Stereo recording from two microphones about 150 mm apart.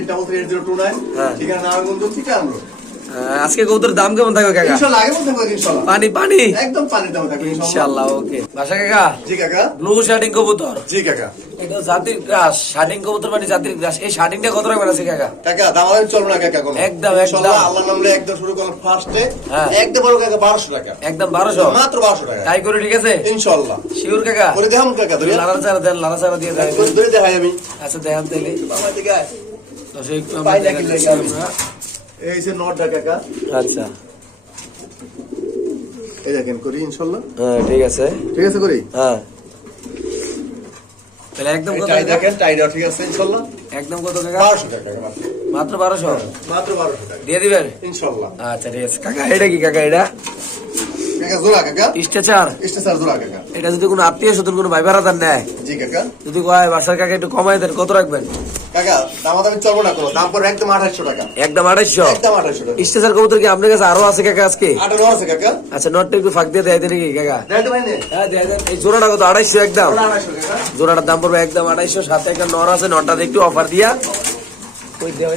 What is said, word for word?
আজকে কবুতর দাম কেমন থাকবে কাকা? ইনশাআল্লাহ আগে মধ্যে থাকবে ইনশাআল্লাহ। পানি পানি একদম পানির দাম থাকবে ইনশাআল্লাহ। ওকে বাসা কাকা? জি কাকা। ব্লু শার্টিং কবুতর? জি কাকা। এটা জাতির ক্রাশ শার্টিং কবুতর মানে জাতির ক্রাশ। এই শার্টিংটা কত টাকা আছে কাকা? কাকা দাম আর চলবে না কাকা কোন। একদম ইনশাআল্লাহ আল্লাহর নামে একদম শুরু করলাম ফার্স্টে একদম বড় কাকা বারোশো টাকা। একদম বারোশো মাত্র বারোশো টাকা। তাই করে ঠিক আছে ইনশাআল্লাহ। শিওর কাকা? করে দেখাম কাকা। ধরে লারা চারা দেন লারা চারা দিয়ে দেন। ধরে দেখাই আমি। আচ্ছা দেখান তাইলে বাবা দিকে তো সেই একটু আমরা দেখাই আমরা। এই যে নটটা কাকা। আচ্ছা এই দেখেন করি ইনশাআল্লাহ। হ্যাঁ ঠিক আছে ঠিক আছে করি। হ্যাঁ তাহলে একদম কত টাই দেখেন টাইটা ঠিক আছে ইনশাআল্লাহ। একদম কত টাকা? বারোশো টাকা মাত্র বারোশো মাত্র বারোশো টাকা দিয়ে দিবেন ইনশাআল্লাহ। আচ্ছা ঠিক আছে কাকা। এটা কি কাকা? এটা কাকা জোড়া কাকা স্ট্রেচার স্ট্রেচার জোড়া কাকা। এটা যদি কোনো আত্মীয় স্বজন কোনো ভাই ভাড়াদার নেয়? জি কাকা। যদি কয় বাসার কাকা একটু কমাই দেন কত রাখবেন কাকা? দামাদামি চলবো না কোনো। দাম পড়বে একদম আঠাইশশো টাকা। একদম আঠাইশশো একদম আঠাইশশো টাকা। স্ট্রেচার কবুতর কি আপনার কাছে আরো আছে কাকা আজকে? আঠারো আছে কাকা। আচ্ছা নটটা একটু ফাঁক দিয়ে দেয় দেন কি কাকা? দেয় ভাই নে। হ্যাঁ দেয় দেন। এই জোড়াটা কত? আড়াইশো একদম আড়াইশো কাকা। জোড়াটার দাম পড়বে একদম আড়াইশো। সাথে একটা নর আছে নটটা একটু অফার দিয়া ওই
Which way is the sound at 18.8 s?
50° right (ahead or behind).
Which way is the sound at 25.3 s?
Centre (ahead or behind).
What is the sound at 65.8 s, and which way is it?
Speech, 20° left (ahead or behind).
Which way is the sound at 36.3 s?
25° right (ahead or behind).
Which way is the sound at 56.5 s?
15° right (ahead or behind).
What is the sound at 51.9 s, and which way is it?
A man's voice, 10° right (ahead or behind).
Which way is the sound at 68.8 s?
20° left (ahead or behind).